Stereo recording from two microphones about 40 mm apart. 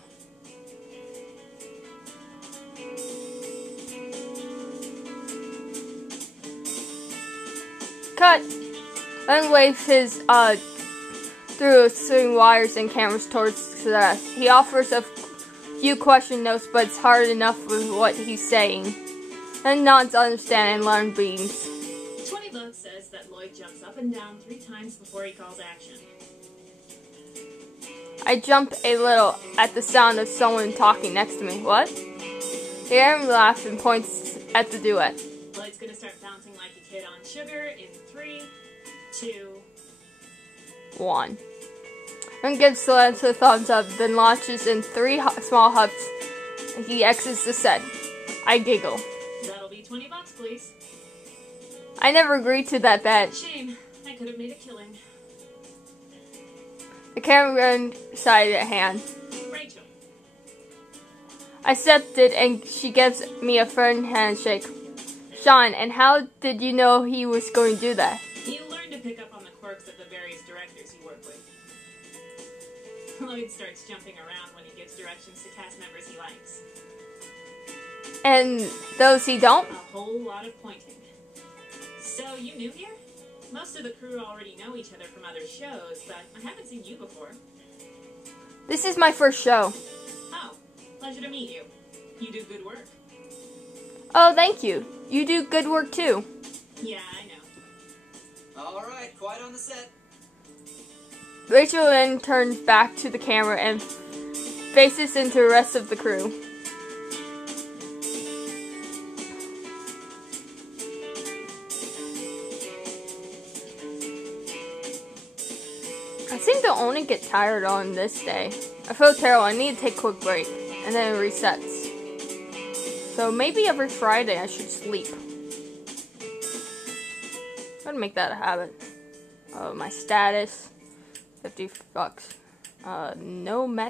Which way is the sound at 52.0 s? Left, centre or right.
Left.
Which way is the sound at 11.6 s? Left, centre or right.
Left.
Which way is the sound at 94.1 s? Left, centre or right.
Left.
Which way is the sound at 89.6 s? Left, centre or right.
Centre.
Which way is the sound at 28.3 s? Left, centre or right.
Left.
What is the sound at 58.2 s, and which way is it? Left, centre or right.
A woman's voice, left.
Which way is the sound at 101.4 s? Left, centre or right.
Left.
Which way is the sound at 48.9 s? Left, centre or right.
Centre.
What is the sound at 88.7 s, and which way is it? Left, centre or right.
A woman's voice, left.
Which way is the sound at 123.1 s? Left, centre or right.
Centre.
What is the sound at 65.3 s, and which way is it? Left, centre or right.
A woman's voice, left.